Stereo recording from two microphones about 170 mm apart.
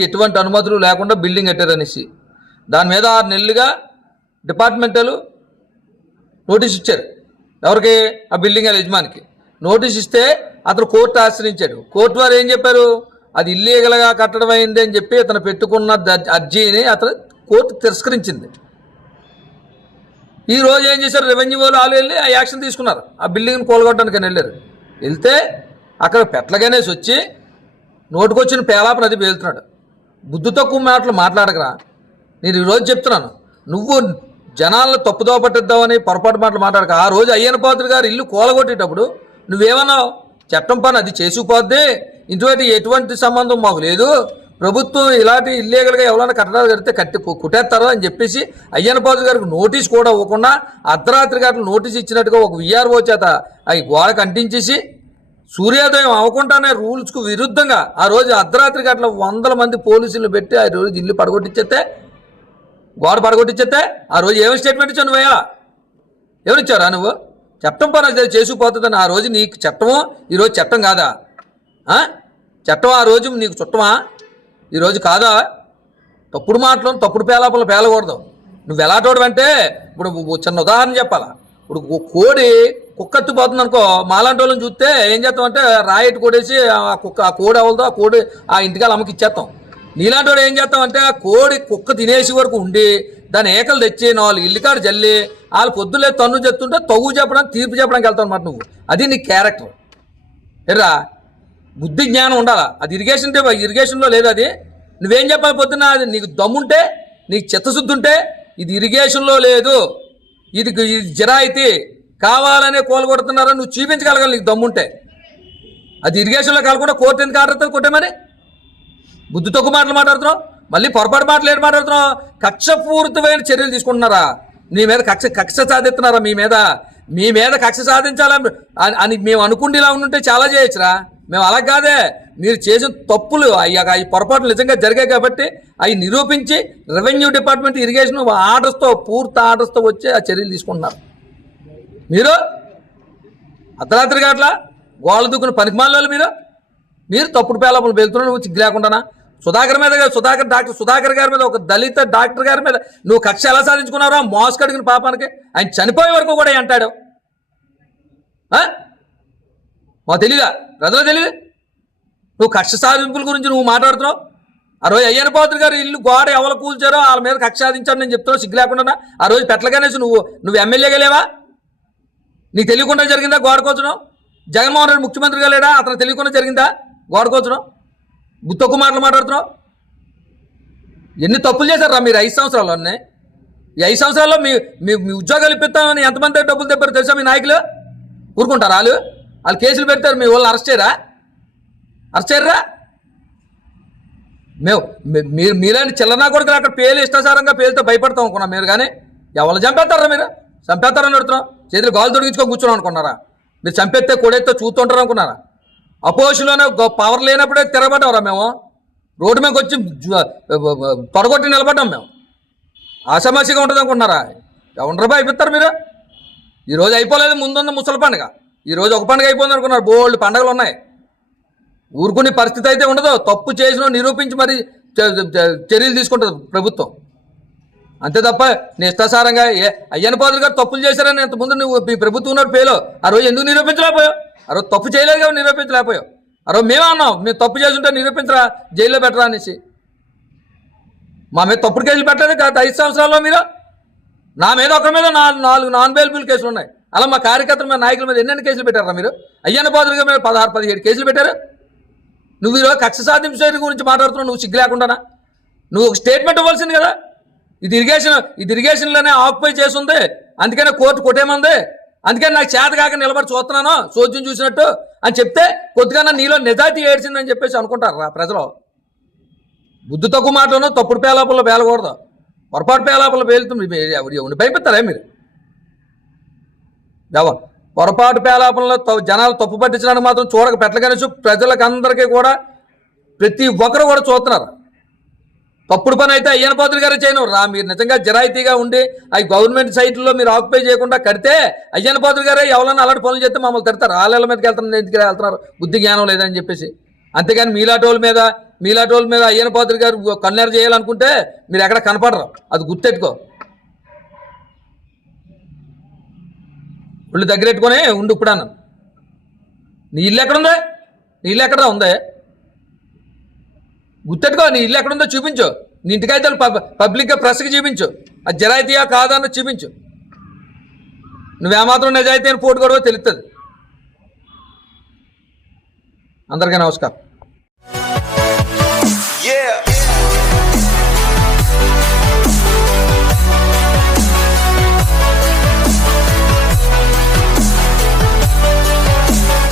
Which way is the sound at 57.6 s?
Centre (ahead or behind).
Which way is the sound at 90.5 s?
Centre (ahead or behind).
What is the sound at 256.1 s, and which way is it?
Speech, 5° right (ahead or behind).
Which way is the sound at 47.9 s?
30° right (ahead or behind).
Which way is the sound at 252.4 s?
35° right (ahead or behind).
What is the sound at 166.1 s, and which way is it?
A man's voice, centre (ahead or behind).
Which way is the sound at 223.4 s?
30° right (ahead or behind).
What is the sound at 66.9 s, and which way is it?
Speech, 35° right (ahead or behind).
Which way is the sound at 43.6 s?
30° right (ahead or behind).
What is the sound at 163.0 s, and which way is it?
Speech, 30° right (ahead or behind).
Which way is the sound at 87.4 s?
10° right (ahead or behind).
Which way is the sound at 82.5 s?
Centre (ahead or behind).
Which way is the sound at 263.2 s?
35° right (ahead or behind).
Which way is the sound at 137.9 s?
Centre (ahead or behind).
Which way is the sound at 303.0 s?
30° right (ahead or behind).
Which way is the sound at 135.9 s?
35° right (ahead or behind).